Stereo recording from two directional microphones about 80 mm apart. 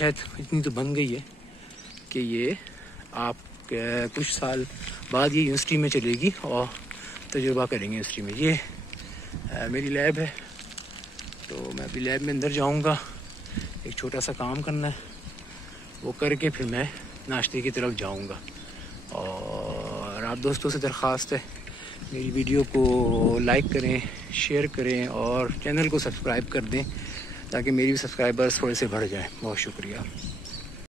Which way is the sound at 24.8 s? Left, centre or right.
Centre.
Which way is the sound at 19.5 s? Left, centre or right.
Left.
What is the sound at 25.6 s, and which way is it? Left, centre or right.
Speech, left.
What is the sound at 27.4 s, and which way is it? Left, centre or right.
Speech, left.